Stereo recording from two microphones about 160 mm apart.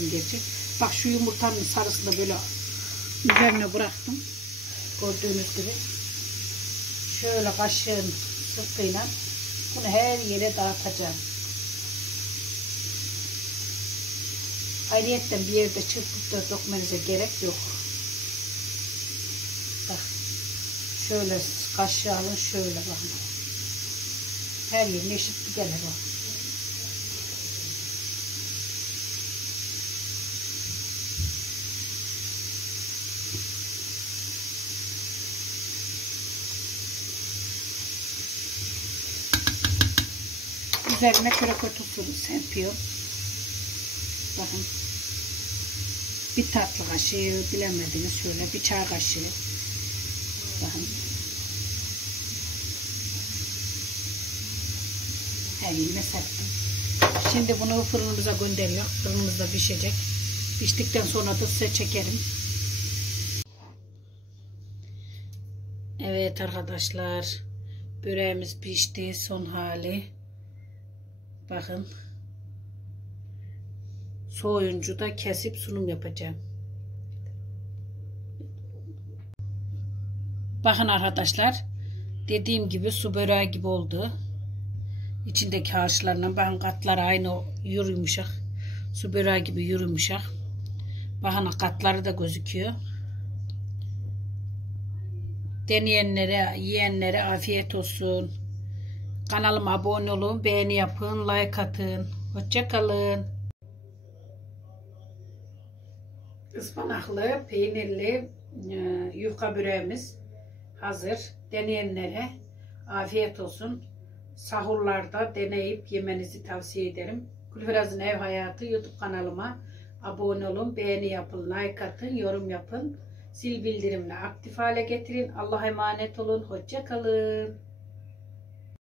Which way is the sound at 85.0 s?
70° right (ahead or behind).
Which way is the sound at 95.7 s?
65° right (ahead or behind).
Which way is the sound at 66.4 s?
20° right (ahead or behind).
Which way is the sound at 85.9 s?
75° right (ahead or behind).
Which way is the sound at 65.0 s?
20° left (ahead or behind).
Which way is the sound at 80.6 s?
45° right (ahead or behind).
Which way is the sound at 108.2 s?
Centre (ahead or behind).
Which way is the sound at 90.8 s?
50° right (ahead or behind).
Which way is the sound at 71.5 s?
80° right.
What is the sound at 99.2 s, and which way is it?
Speech, 45° right (ahead or behind).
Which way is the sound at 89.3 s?
35° right (ahead or behind).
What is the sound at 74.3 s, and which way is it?
Speech, 15° right (ahead or behind).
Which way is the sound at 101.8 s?
Centre (ahead or behind).